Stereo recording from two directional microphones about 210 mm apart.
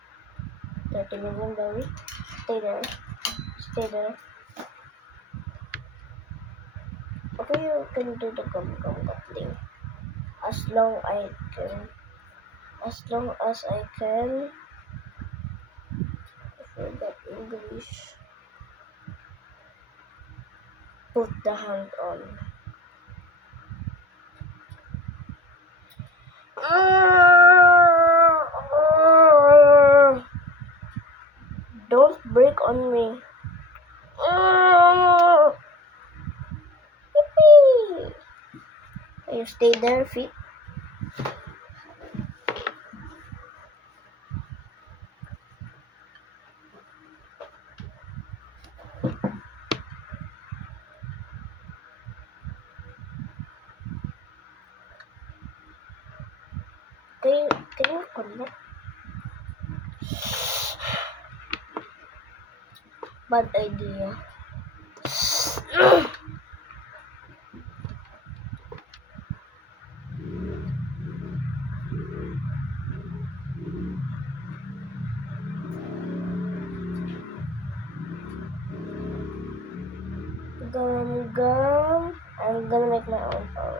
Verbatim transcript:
That didn't go. Stay there. Stay there. Okay, you can do the gum gum gatling. As long I can. As long as I can. I forgot English. Put the hand on. Don't break on me. Yippee! You stay there, feet. Can you, can you connect? Bad idea. Gum gum. I'm gonna make my own power.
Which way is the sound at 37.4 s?
15° right (ahead or behind).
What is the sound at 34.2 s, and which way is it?
Baby cry, 20° right (ahead or behind).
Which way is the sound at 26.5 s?
20° right (ahead or behind).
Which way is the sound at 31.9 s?
20° right (ahead or behind).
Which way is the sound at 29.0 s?
15° right (ahead or behind).